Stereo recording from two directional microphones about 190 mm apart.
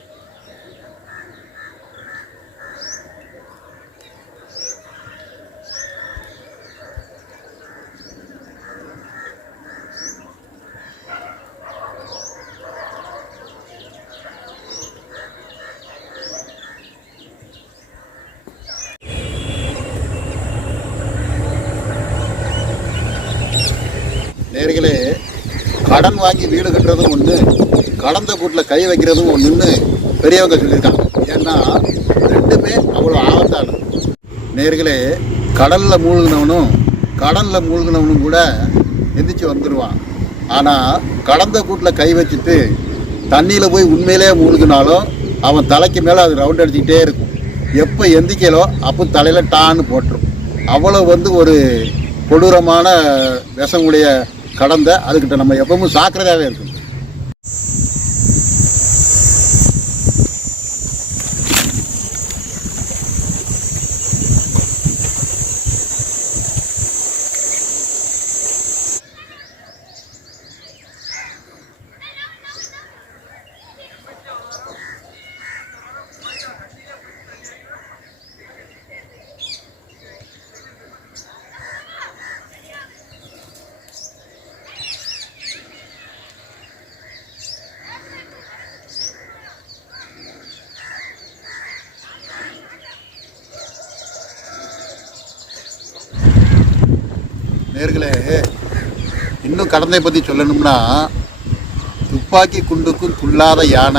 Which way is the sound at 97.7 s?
Centre (ahead or behind).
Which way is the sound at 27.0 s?
40° left (ahead or behind).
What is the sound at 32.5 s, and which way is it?
A man's voice, 5° right (ahead or behind).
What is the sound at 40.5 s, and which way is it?
Speech, 5° right (ahead or behind).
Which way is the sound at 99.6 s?
Centre (ahead or behind).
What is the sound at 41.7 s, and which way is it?
Speech, 5° right (ahead or behind).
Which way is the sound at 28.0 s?
5° right (ahead or behind).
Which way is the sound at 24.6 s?
5° right (ahead or behind).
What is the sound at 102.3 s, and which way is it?
Speech, centre (ahead or behind).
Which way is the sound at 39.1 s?
5° right (ahead or behind).